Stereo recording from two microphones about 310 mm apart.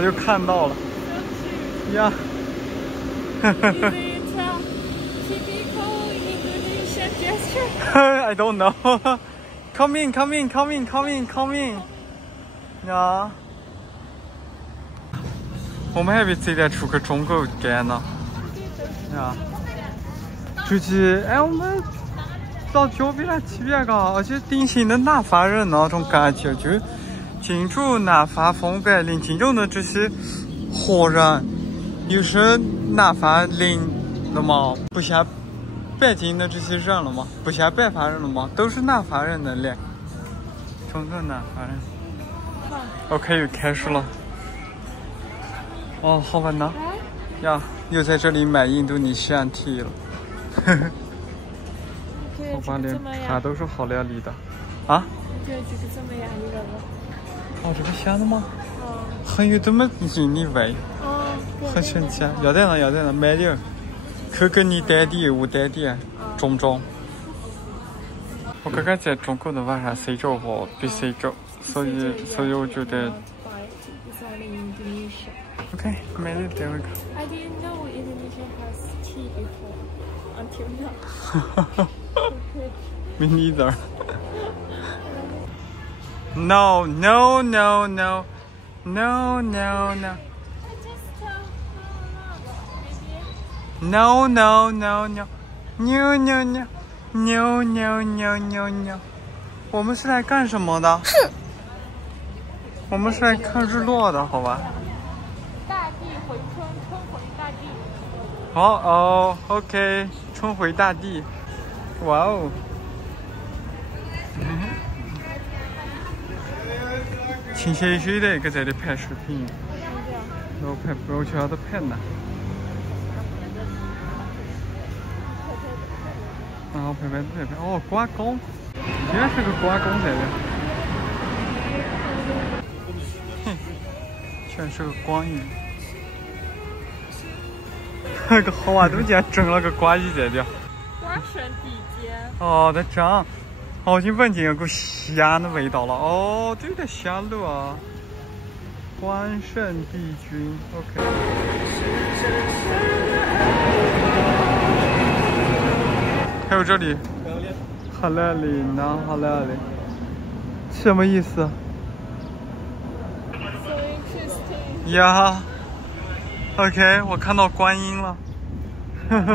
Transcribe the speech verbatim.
我就看到了呀。I don't know. Come in, come in, come in, come in, come in. Ja. 我們係咪正在出去中國街呢？呀。出去，哎，我們到九邊來七邊個，而且典型的南方人那種感覺，就進入南方風格，臨近中的這些活人，又是南方臨了嘛，不像北京的這些人了嘛，不像北方人了嘛，都是南方人的臉，中國南方人。OK， 又開始了。哦，好玩呢。呀，又在這裡買印度尼西亞 tea 了。我把臉它都是好料理的。啊？你覺得這個怎麼樣？你覺得？哦，這個香的嗎？哦。很有這麼人的味。哦。很神奇啊！要得呢，要得呢，買點。看看你帶的無帶的，中中。我剛剛在中國的晚上睡着過，比睡着，所以所以我覺得。Okay, maybe there we go. I didn't know Indonesia has tea before until now. Me neither. No, no, no, no, no, no, no. No, no, no, no, no, no, no, no, no, no, no, no. 我们是来干什么的？我们是来看日落的，好吧？大地回春，春回大地。哦哦 ，OK， 春回大地。哇哦！清清水的一个在这拍视频，我拍朋友圈都拍呢。然后拍拍拍拍，哦，关公，原来是个关公在这。哼，全是个光影。那个好玩，他们竟然整了个关羽在这。关神底尖。哦，在这样。哦，已经闻见有股香的味道了。哦，这有点香了啊。关圣帝君 ，OK。还有这里，好料理呢，好料理，什么意思 ？So interesting. Yeah. OK， 我看到观音了。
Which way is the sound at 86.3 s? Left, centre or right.
Centre.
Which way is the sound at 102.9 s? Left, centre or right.
Centre.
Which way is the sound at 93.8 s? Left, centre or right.
Centre.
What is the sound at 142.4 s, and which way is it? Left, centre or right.
Speech, centre.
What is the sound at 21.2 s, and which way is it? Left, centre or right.
Speech, centre.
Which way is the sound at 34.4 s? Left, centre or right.
Centre.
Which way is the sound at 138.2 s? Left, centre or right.
Centre.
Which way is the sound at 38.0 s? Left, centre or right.
Centre.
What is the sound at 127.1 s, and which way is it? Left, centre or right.
Speech, centre.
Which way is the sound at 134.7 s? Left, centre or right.
Centre.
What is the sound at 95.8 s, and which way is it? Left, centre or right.
Speech, centre.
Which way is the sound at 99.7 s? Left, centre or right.
Centre.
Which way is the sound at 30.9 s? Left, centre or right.
Centre.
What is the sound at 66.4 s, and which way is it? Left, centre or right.
Speech, centre.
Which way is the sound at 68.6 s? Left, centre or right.
Centre.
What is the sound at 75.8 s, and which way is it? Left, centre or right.
Speech, centre.